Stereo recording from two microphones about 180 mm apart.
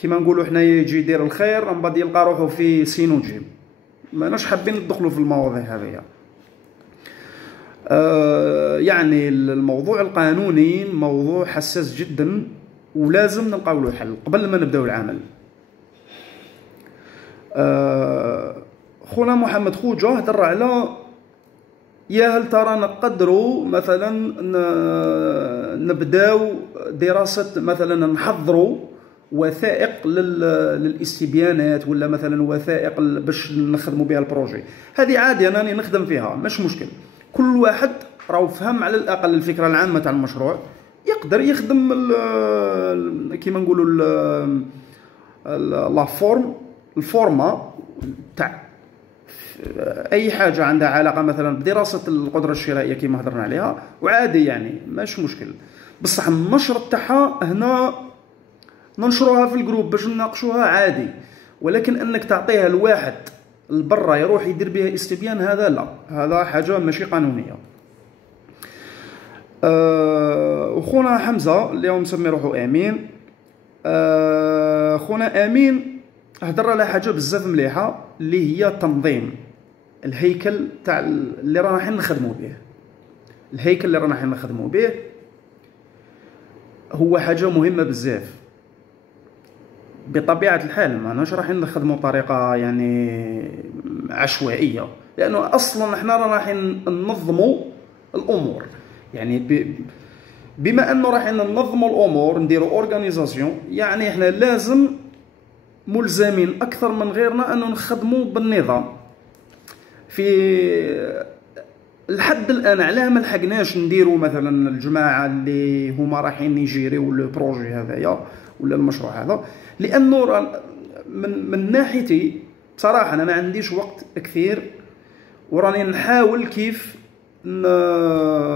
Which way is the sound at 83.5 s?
10° right (ahead or behind).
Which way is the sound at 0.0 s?
10° right (ahead or behind).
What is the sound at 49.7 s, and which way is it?
A man's voice, 10° right (ahead or behind).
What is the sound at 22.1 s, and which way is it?
A man's voice, 15° right (ahead or behind).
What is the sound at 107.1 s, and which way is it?
Speech, 15° right (ahead or behind).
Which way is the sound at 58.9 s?
15° right (ahead or behind).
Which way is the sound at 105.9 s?
15° right (ahead or behind).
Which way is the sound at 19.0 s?
10° right (ahead or behind).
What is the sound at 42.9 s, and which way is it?
A man's voice, 15° right (ahead or behind).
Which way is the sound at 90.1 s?
10° right (ahead or behind).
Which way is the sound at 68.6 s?
10° right (ahead or behind).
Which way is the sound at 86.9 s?
15° right (ahead or behind).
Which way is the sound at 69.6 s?
10° right (ahead or behind).